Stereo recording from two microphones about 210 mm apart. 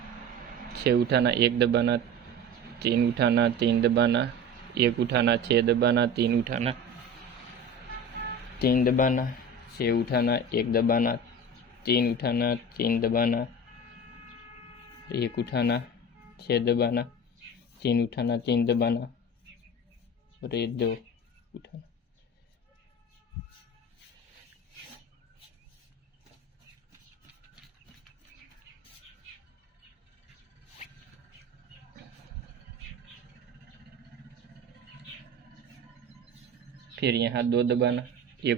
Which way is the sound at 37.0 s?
55° right (ahead or behind).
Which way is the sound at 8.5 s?
45° left (ahead or behind).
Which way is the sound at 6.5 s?
30° right (ahead or behind).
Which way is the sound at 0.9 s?
50° right (ahead or behind).